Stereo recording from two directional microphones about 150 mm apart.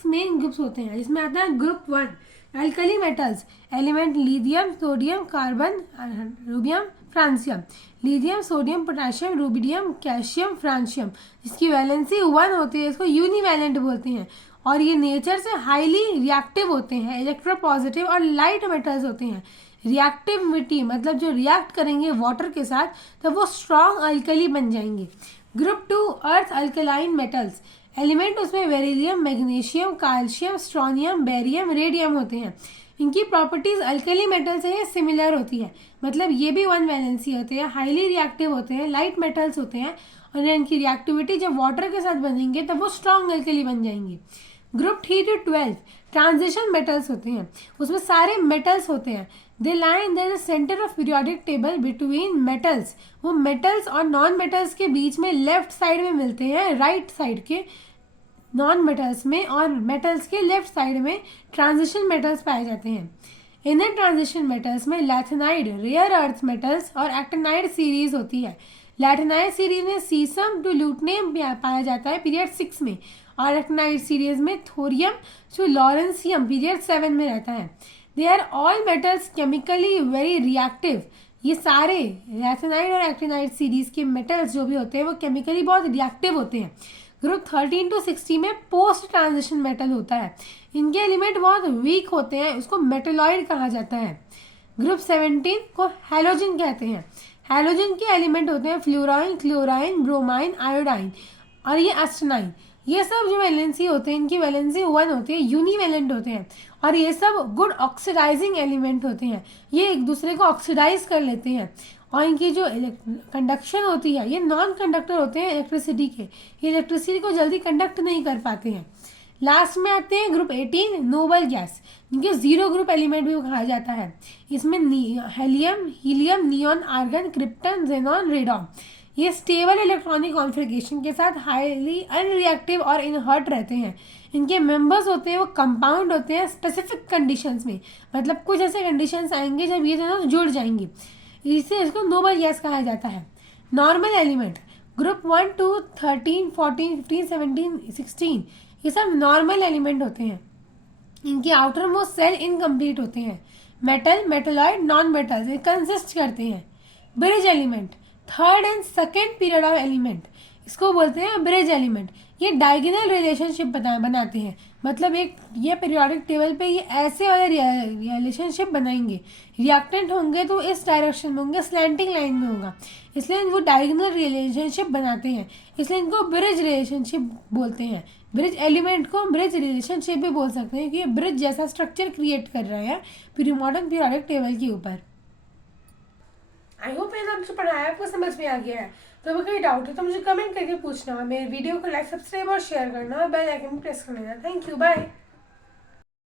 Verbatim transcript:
Main groups होते हैं। इसमें आता है group one alkali metals, element lithium, sodium, carbon, rubidium, francium. Lithium, sodium, potassium, rubidium, calcium, francium, जिसकी वैलेंसी वन होती है, इसको यूनिवैलेंट बोलते हैं और ये नेचर से हाईली रिएक्टिव होते हैं, इलेक्ट्रोपॉजिटिव और लाइट मेटल्स होते हैं। रिएक्टिविटी मतलब जो रिएक्ट करेंगे वाटर के साथ तो वो स्ट्रॉन्ग अल्कली बन जाएंगे। Group to earth alkaline metals, element उसमें beryllium, magnesium, calcium, स्ट्रोनियम, barium, radium होते हैं। इनकी प्रॉपर्टीज अल्कली मेटल से ये सिमिलर होती है, मतलब ये भी वन वैलेंसी होते हैं, हाईली रिएक्टिव होते हैं, लाइट मेटल्स होते हैं और इनकी रिएक्टिविटी जब वाटर के साथ बनेंगे तब वो स्ट्रॉन्ग अल्कली बन जाएंगे। Group three to twelve transition metals होते हैं, उसमें सारे मेटल्स होते हैं। दे लाई in the centre of periodic table between metals, वो मेटल्स और नॉन मेटल्स के बीच में लेफ्ट साइड में मिलते हैं, राइट साइड के नॉन मेटल्स में और मेटल्स के लेफ्ट साइड में ट्रांजिशन मेटल्स पाए जाते हैं। इन्हें ट्रांजिशन मेटल्स में लैथेनाइड, रेयर अर्थ मेटल्स और एक्टिनाइड सीरीज होती है। लैथेनाइड सीरीज में सीसम टू लूटनियम पाया जाता है पीरियड सिक्स में और एक्टिनाइड सीरीज में thorium two lawrencium period seven में रहता है। They are all metals chemically very reactive, ये सारे लैथेनाइड और एक्टिनाइड सीरीज के मेटल्स जो भी होते हैं वो केमिकली बहुत रिएक्टिव होते हैं। ग्रुप थर्टीन टू सिक्सटी में पोस्ट ट्रांजिशन मेटल होता है, इनके एलिमेंट बहुत वीक होते हैं, उसको मेटलॉइड कहा जाता है। ग्रुप सेवनटीन को हैलोजन कहते हैं। हैलोजन के एलिमेंट होते हैं फ्लोराइन, क्लोराइन, ब्रोमाइन, आयोडाइन और ये एस्टेनाइन। ये सब जो वैलेंसी होते हैं इनकी वैलेंसी वन होती है, यूनिवैलेंट होते हैं और ये सब गुड ऑक्सीडाइजिंग एलिमेंट होते हैं, ये एक दूसरे को ऑक्सीडाइज कर लेते हैं और इनकी जो कंडक्शन होती है ये नॉन कंडक्टर होते हैं इलेक्ट्रिसिटी के, ये इलेक्ट्रिसिटी को जल्दी कंडक्ट नहीं कर पाते हैं। लास्ट में आते हैं ग्रुप एटीन नोबल गैस, जिनके जीरो ग्रुप एलिमेंट भी कहा जाता है। इसमें helium, helium, neon, argon, krypton, xenon, radon. ये स्टेबल इलेक्ट्रॉनिक कॉन्फ़िगरेशन के साथ हाईली अनरिएक्टिव और इनहर्ट रहते हैं। इनके मेंबर्स होते हैं वो कंपाउंड होते हैं स्पेसिफिक कंडीशंस में, मतलब कुछ ऐसे कंडीशंस आएंगे जब ये दोनों जुड़ जाएंगे, इससे इसको नोबल गैस कहा जाता है। Normal element group one two thirteen fourteen fifteen seventeen sixteen ये सब नॉर्मल एलिमेंट होते हैं, इनके आउटर मोस्ट सेल इनकम्प्लीट होते हैं। मेटल, मेटलॉइड, नॉन मेटल्स ये कंसिस्ट करते हैं। Bridge element third and second period of element, इसको बोलते हैं ब्रिज एलिमेंट। ये डायगोनल रिलेशनशिप बता बनाते हैं, मतलब एक ये पीरियोडिक टेबल पे ये ऐसे वाले रिलेशनशिप बनाएंगे, रिएक्टेंट होंगे तो इस डायरेक्शन में होंगे, स्लैंटिंग लाइन में होगा, इसलिए वो डायगोनल रिलेशनशिप बनाते हैं, इसलिए इनको ब्रिज रिलेशनशिप बोलते हैं। ब्रिज एलिमेंट को ब्रिज रिलेशनशिप भी बोल सकते हैं क्योंकि ये ब्रिज जैसा स्ट्रक्चर क्रिएट कर रहे हैं मॉडर्न पीरियोडिक टेबल के ऊपर। आई होप मैंने आपको पढ़ाया आपको समझ में आ गया है। तो अगर कोई डाउट है तो मुझे कमेंट करके पूछना, मेरे वीडियो को लाइक, सब्सक्राइब और शेयर करना और बेल आइकन प्रेस कर लेना। Thank you, bye.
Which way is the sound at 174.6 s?
35° left (ahead or behind).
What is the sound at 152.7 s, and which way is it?
A woman's voice, 35° left (ahead or behind).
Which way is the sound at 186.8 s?
15° left (ahead or behind).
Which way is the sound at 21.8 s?
30° left (ahead or behind).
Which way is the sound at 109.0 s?
30° left (ahead or behind).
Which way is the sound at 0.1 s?
35° left (ahead or behind).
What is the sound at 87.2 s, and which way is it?
A woman's voice, 25° left (ahead or behind).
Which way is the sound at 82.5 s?
30° left (ahead or behind).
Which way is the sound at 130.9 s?
35° left (ahead or behind).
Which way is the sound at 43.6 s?
30° left (ahead or behind).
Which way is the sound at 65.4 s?
35° left (ahead or behind).